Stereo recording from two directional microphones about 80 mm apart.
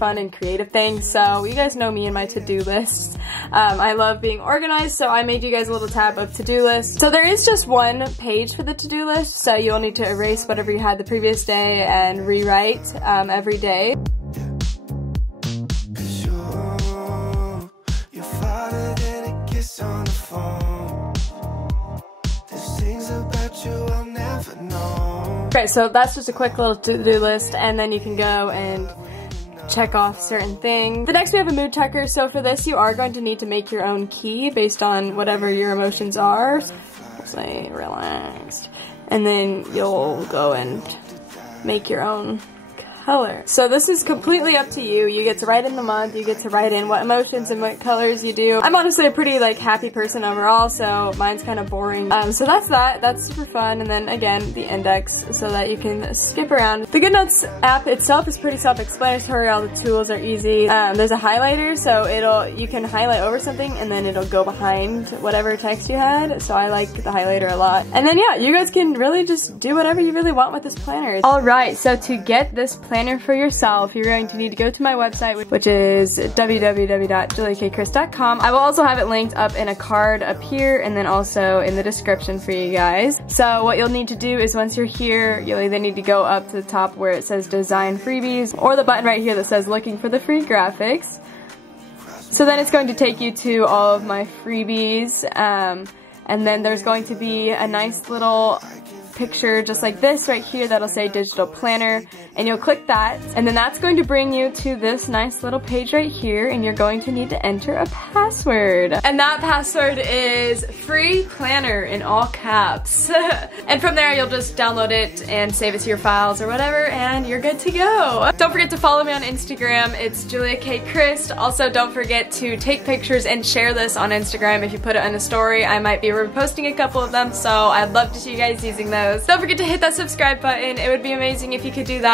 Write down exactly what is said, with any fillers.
fun and creative things. So you guys know me and my to-do lists. Um, I love being organized, so I made you guys a little tab of to-do lists. So there is just one page for the to-do list, so you'll need to erase whatever you had the previous day and rewrite um, every day. Okay, so that's just a quick little to-do list, and then you can go and check off certain things. The next we have a mood checker. So for this you are going to need to make your own key based on whatever your emotions are. Say relaxed, and then you'll go and make your own color. So this is completely up to you. You get to write in the month, you get to write in what emotions and what colors you do. I'm honestly a pretty like happy person overall, so mine's kind of boring. Um, so that's that. That's super fun. And then again, the index so that you can skip around. The GoodNotes app itself is pretty self-explanatory. All the tools are easy. Um, there's a highlighter, so it'll you can highlight over something and then it'll go behind whatever text you had. So I like the highlighter a lot. And then yeah, you guys can really just do whatever you really want with this planner. Alright, so to get this planner planner for yourself, you're going to need to go to my website, which is w w w dot julia k chris dot com. I will also have it linked up in a card up here and then also in the description for you guys. So what you'll need to do is once you're here, you'll either need to go up to the top where it says design freebies or the button right here that says looking for the free graphics. So then it's going to take you to all of my freebies, um, and then there's going to be a nice little picture just like this right here that'll say digital planner, and you'll click that, and then that's going to bring you to this nice little page right here, and you're going to need to enter a password, and that password is free planner in all caps. And from there you'll just download it and save it to your files or whatever, and you're good to go. Don't forget to follow me on Instagram. It's Julia K Christ. Also don't forget to take pictures and share this on Instagram. If you put it on a story, I might be reposting a couple of them, so I'd love to see you guys using those. Don't forget to hit that subscribe button. It would be amazing if you could do that.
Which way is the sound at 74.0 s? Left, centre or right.
Left.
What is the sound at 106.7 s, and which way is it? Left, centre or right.
Speech, left.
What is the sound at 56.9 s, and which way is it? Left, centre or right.
A woman's voice, left.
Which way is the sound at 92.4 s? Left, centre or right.
Left.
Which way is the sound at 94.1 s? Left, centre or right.
Left.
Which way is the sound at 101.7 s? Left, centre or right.
Left.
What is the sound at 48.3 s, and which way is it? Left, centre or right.
A woman's voice, left.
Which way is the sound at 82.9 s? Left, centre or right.
Left.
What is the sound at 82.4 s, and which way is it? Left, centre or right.
A woman's voice, centre.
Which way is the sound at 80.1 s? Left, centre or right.
Centre.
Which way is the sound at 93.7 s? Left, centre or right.
Centre.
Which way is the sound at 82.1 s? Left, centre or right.
Centre.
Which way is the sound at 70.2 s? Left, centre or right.
Left.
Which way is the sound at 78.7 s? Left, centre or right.
Centre.